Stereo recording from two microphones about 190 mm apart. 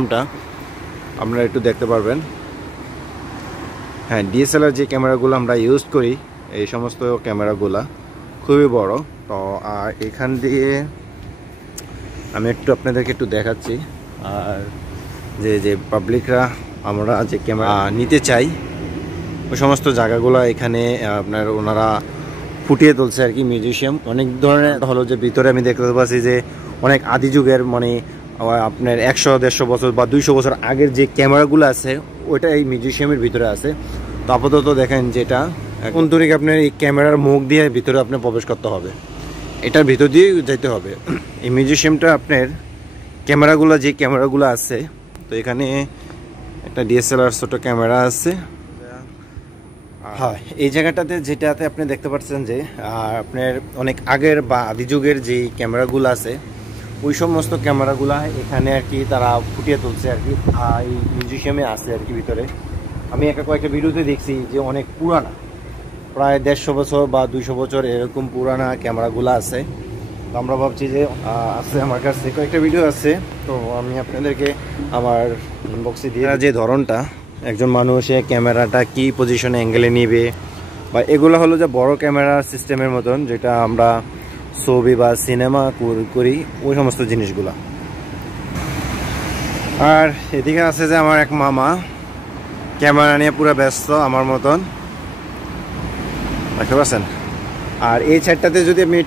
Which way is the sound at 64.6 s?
10° right (ahead or behind).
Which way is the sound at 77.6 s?
20° left (ahead or behind).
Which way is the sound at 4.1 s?
10° right (ahead or behind).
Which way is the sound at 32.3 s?
15° right (ahead or behind).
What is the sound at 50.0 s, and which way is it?
Speech, centre (ahead or behind).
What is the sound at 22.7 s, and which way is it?
Speech, 10° right (ahead or behind).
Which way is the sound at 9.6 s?
20° right (ahead or behind).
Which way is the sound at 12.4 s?
10° right (ahead or behind).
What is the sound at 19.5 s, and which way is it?
Speech, centre (ahead or behind).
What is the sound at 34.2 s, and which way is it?
A man's voice, 5° right (ahead or behind).